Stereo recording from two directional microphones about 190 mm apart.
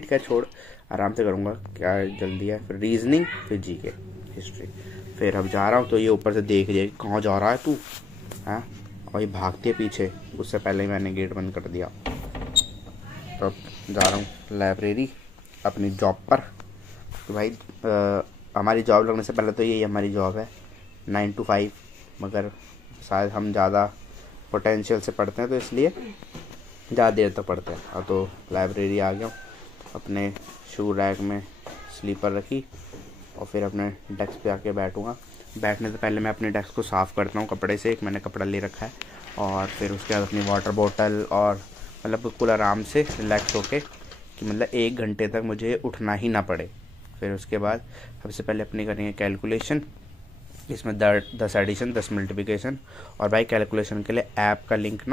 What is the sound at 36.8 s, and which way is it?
Speech, 5° right (ahead or behind).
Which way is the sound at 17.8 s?
15° right (ahead or behind).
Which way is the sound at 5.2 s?
10° left (ahead or behind).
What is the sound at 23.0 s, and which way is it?
Speech, 10° right (ahead or behind).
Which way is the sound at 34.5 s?
15° right (ahead or behind).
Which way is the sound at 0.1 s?
5° left (ahead or behind).